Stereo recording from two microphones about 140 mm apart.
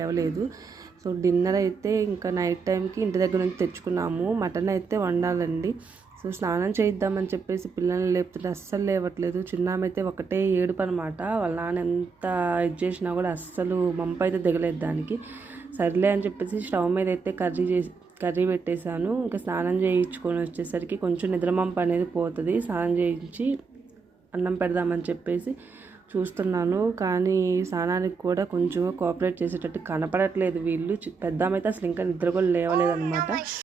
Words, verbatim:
లేవలేదు. So dinner అయితే ఇంకా నైట్ టైంకి ఇంటి దగ్గర నుంచి తెచ్చుకున్నాము. మటన్ అయితే వండాలండి. సో స్నానం చేయిద్దామని చెప్పేసి పిల్లల్ని లేపుతుంటే అస్సలు లేవట్లేదు. చిన్నామైతే ఒకటే ఏడుపు అనమాట. వాళ్ళ నాన్న ఎంత ఇది చేసినా కూడా అస్సలు మంప అయితే దిగలేదు దానికి. సర్లే అని చెప్పేసి స్టవ్ మీద అయితే కర్రీ చేసి కర్రీ పెట్టేశాను. ఇంకా స్నానం చేయించుకొని వచ్చేసరికి కొంచెం నిద్రమంప అనేది పోతుంది. స్నానం చేయించి అన్నం పెడదామని చెప్పేసి చూస్తున్నాను. కానీ స్నానానికి కూడా కొంచెం కోఆపరేట్ చేసేటట్టు కనపడట్లేదు వీళ్ళు. పెద్దామైతే అసలు ఇంకా నిద్ర కూడా లేవలేదన్నమాట.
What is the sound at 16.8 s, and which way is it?
A woman's voice, 15° right (ahead or behind).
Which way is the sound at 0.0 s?
25° right (ahead or behind).